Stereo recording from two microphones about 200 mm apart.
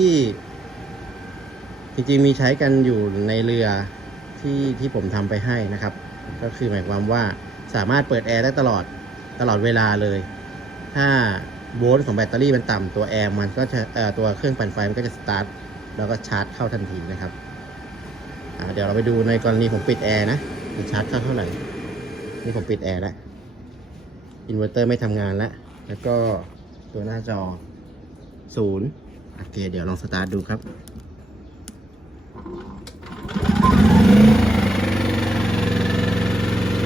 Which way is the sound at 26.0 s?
80° right.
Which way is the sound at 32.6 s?
Centre (ahead or behind).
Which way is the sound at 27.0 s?
65° right (ahead or behind).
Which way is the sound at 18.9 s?
Centre (ahead or behind).